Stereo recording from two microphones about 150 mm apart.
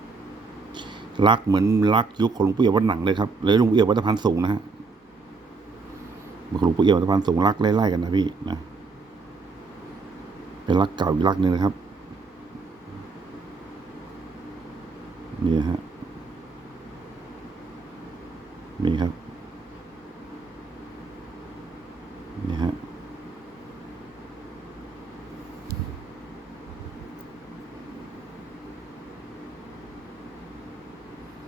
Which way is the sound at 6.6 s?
30° right (ahead or behind).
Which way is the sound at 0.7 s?
30° right (ahead or behind).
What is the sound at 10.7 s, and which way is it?
A man's voice, 30° right (ahead or behind).